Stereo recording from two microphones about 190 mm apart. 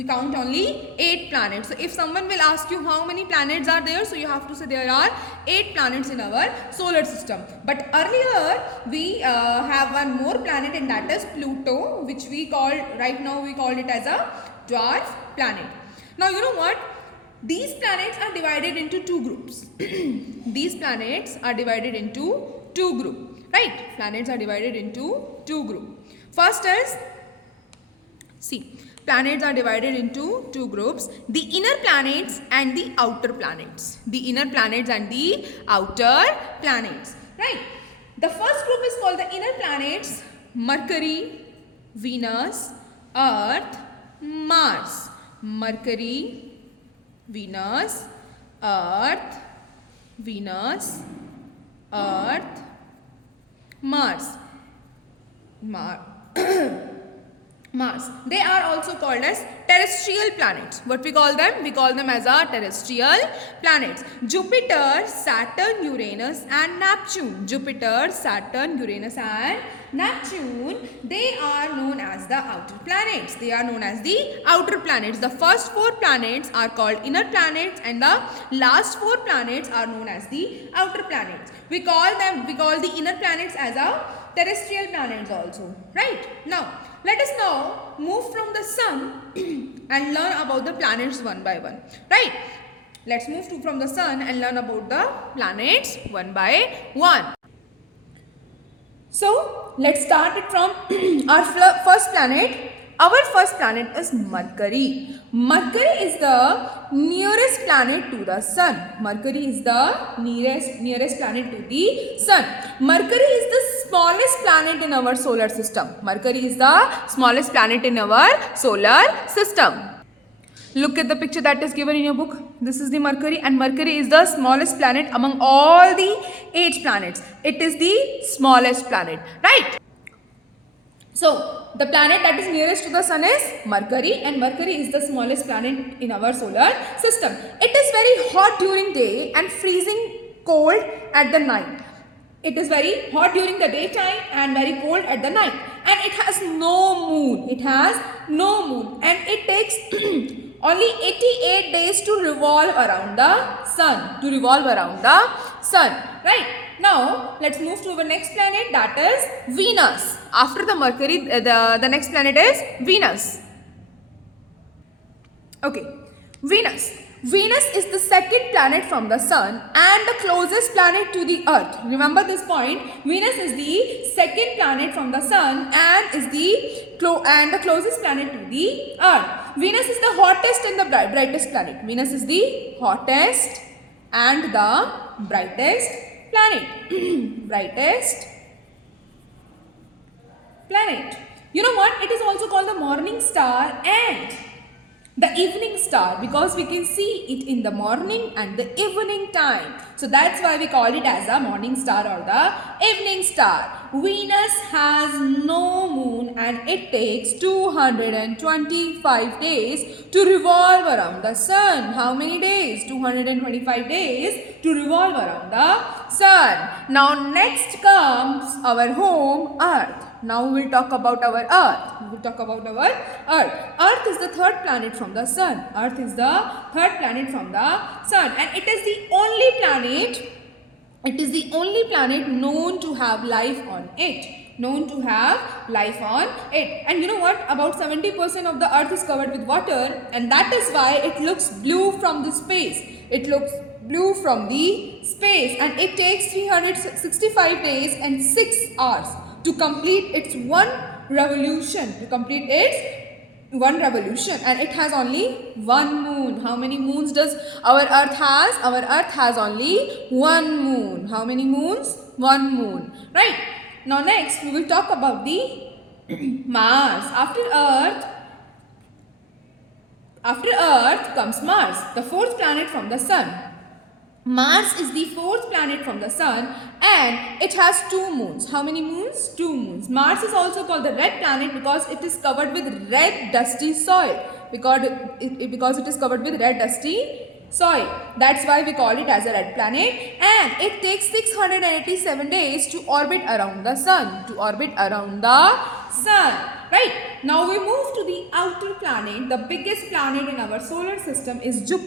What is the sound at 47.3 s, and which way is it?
A woman's voice, 55° left (ahead or behind).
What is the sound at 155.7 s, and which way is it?
A woman's voice, 25° right (ahead or behind).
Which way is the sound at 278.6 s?
30° right (ahead or behind).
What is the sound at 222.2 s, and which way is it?
A woman's voice, 30° right (ahead or behind).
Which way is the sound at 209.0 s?
25° right (ahead or behind).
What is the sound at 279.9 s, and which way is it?
A woman's voice, 30° right (ahead or behind).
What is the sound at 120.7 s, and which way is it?
A woman's voice, 5° right (ahead or behind).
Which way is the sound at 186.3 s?
25° right (ahead or behind).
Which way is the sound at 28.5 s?
70° left (ahead or behind).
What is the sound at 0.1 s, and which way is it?
A woman's voice, 55° left (ahead or behind).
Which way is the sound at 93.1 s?
55° left (ahead or behind).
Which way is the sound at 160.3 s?
5° left (ahead or behind).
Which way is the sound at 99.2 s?
30° right (ahead or behind).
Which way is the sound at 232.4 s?
30° right (ahead or behind).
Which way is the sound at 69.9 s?
40° left (ahead or behind).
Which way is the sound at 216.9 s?
5° right (ahead or behind).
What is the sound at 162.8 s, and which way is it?
A woman's voice, 10° left (ahead or behind).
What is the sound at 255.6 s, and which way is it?
A woman's voice, 30° right (ahead or behind).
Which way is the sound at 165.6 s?
10° right (ahead or behind).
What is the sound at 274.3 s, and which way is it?
A woman's voice, 25° right (ahead or behind).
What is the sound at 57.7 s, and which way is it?
A woman's voice, 55° left (ahead or behind).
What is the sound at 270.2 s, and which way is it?
A woman's voice, 30° right (ahead or behind).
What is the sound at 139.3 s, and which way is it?
A woman's voice, 20° right (ahead or behind).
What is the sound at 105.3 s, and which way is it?
A woman's voice, 30° right (ahead or behind).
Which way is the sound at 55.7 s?
55° left (ahead or behind).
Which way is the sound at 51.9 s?
60° left (ahead or behind).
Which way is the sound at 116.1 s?
25° right (ahead or behind).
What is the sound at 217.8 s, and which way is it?
A woman's voice, 30° right (ahead or behind).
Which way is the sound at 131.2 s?
30° right (ahead or behind).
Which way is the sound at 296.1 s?
35° right (ahead or behind).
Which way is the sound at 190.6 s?
30° right (ahead or behind).